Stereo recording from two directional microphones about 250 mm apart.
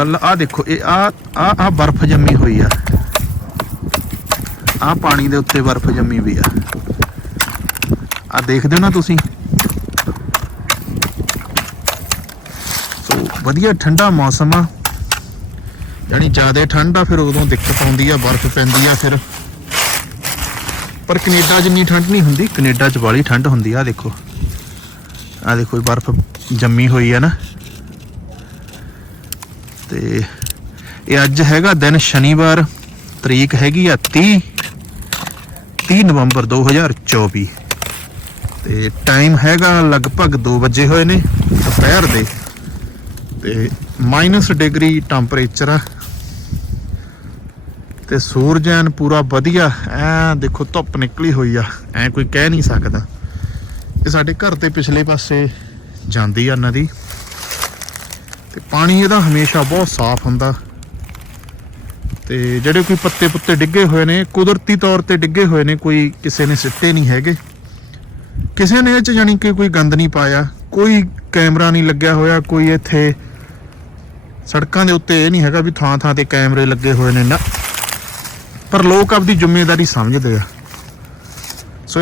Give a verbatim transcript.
ਆ ਦੇਖੋ ਇਹ ਆ ਆ ਆ ਬਰਫ਼ ਜੰਮੀ ਹੋਈ ਆ, ਆ ਪਾਣੀ ਦੇ ਉੱਤੇ ਬਰਫ਼ ਜੰਮੀ ਵੀ ਆ, ਆ ਦੇਖਦੇ ਹੋ ਨਾ ਤੁਸੀਂ। ਸੋ ਵਧੀਆ ਠੰਡਾ ਮੌਸਮ ਆ, ਜਾਨੀ ਜ਼ਿਆਦਾ ਠੰਡ ਆ ਫਿਰ ਉਦੋਂ ਦਿੱਕਤ ਆਉਂਦੀ ਆ, ਬਰਫ਼ ਪੈਂਦੀ ਆ ਫਿਰ, ਪਰ ਕੈਨੇਡਾ ਜਿੰਨੀ ਠੰਡ ਨਹੀਂ ਹੁੰਦੀ, ਕੈਨੇਡਾ 'ਚ ਵਾਲੀ ਠੰਡ ਹੁੰਦੀ ਆ। ਦੇਖੋ ਆ ਦੇਖੋ ਬਰਫ਼ ਜੰਮੀ ਹੋਈ ਆ ਨਾ। ਤੇ ਇਹ ਅੱਜ ਹੈਗਾ ਦਿਨ ਸ਼ਨੀਵਾਰ, ਤਰੀਕ ਹੈਗੀ ਆ ਤੀਹ ਤੀਹ ਨਵੰਬਰ ਦੋ ਹਜ਼ਾਰ ਚੌਵੀ ਤੇ ਟਾਈਮ ਹੈਗਾ ਲਗਭਗ ਦੋ ਵਜੇ ਹੋਏ ਨੇ ਦੁਪਹਿਰ ਦੇ, ਤੇ ਮਾਈਨਸ ਡਿਗਰੀ ਟੈਂਪਰੇਚਰ ਆ, ਤੇ ਸੂਰਜ ਐਨ ਪੂਰਾ ਵਧੀਆ ਐ ਦੇਖੋ ਧੁੱਪ ਨਿਕਲੀ ਹੋਈ ਆ, ਐ ਕੋਈ ਕਹਿ ਨਹੀਂ ਸਕਦਾ। ਇਹ ਸਾਡੇ ਘਰ ਦੇ ਪਿਛਲੇ ਪਾਸੇ ਜਾਂਦੀ ਆ ਨਦੀ, ਤੇ ਪਾਣੀ ਇਹਦਾ ਹਮੇਸ਼ਾ ਬਹੁਤ ਸਾਫ਼ ਹੁੰਦਾ, ਤੇ ਜਿਹੜੇ ਕੋਈ ਪੱਤੇ ਪੁੱਤੇ ਡਿੱਗੇ ਹੋਏ ਨੇ ਕੁਦਰਤੀ ਤੌਰ ਤੇ ਡਿੱਗੇ ਹੋਏ ਨੇ, ਕੋਈ ਕਿਸੇ ਨੇ ਸਿੱਟੇ ਨਹੀਂ ਹੈਗੇ, ਕਿਸੇ ਨੇ ਇਹ 'ਚ ਜਾਣੀ ਕਿ ਕੋਈ ਗੰਦ ਨਹੀਂ ਪਾਇਆ, ਕੋਈ ਕੈਮਰਾ ਨਹੀਂ ਲੱਗਿਆ ਹੋਇਆ, ਕੋਈ ਇੱਥੇ ਸੜਕਾਂ ਦੇ ਉੱਤੇ ਇਹ ਨਹੀਂ ਹੈਗਾ ਵੀ ਥਾਂ ਥਾਂ ਤੇ ਕੈਮਰੇ ਲੱਗੇ ਹੋਏ ਨੇ ਨਾ, ਪਰ ਲੋਕ ਆਪਦੀ ਜ਼ਿੰਮੇਵਾਰੀ ਸਮਝਦੇ ਆ।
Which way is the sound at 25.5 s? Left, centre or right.
Centre.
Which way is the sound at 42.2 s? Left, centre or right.
Centre.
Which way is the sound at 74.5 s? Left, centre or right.
Centre.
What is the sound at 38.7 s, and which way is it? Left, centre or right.
Speech, centre.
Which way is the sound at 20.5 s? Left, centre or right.
Centre.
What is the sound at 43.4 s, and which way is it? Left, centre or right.
Speech, centre.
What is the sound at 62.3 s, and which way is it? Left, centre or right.
A man's voice, centre.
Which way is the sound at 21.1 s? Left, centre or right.
Centre.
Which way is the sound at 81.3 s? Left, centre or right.
Centre.